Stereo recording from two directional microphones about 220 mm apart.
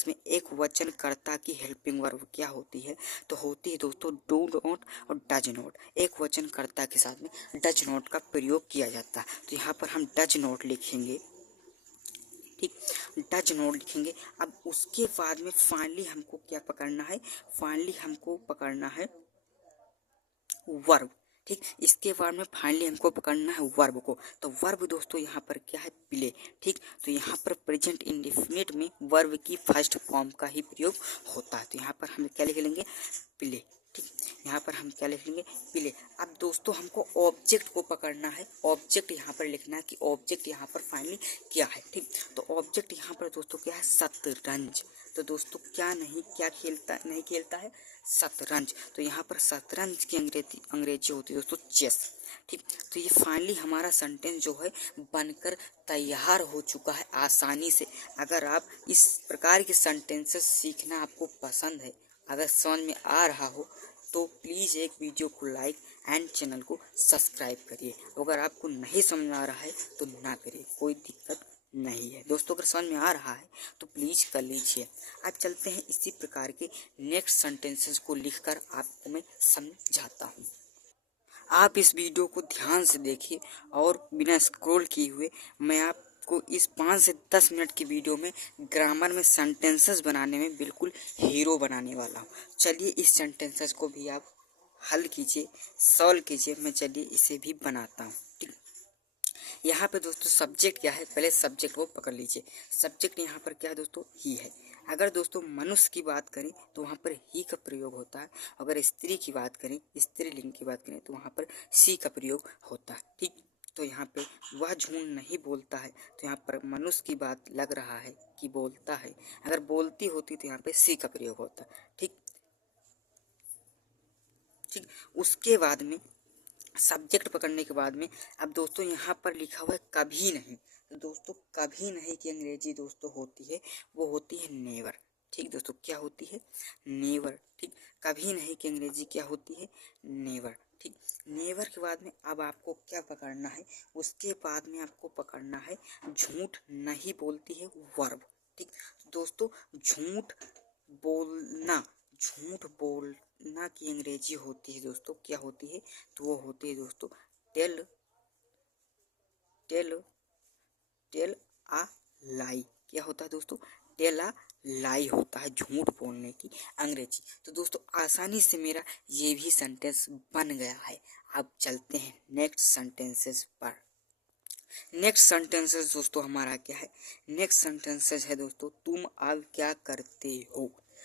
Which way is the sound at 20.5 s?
55° left (ahead or behind).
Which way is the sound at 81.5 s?
50° left (ahead or behind).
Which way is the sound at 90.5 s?
40° left (ahead or behind).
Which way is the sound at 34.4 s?
55° left (ahead or behind).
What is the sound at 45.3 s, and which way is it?
Speech, 50° left (ahead or behind).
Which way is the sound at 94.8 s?
50° left (ahead or behind).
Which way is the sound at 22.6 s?
50° left (ahead or behind).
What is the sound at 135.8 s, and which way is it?
Speech, 50° left (ahead or behind).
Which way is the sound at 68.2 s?
50° left (ahead or behind).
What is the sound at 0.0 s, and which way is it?
Speech, 50° left (ahead or behind).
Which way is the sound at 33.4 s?
55° left (ahead or behind).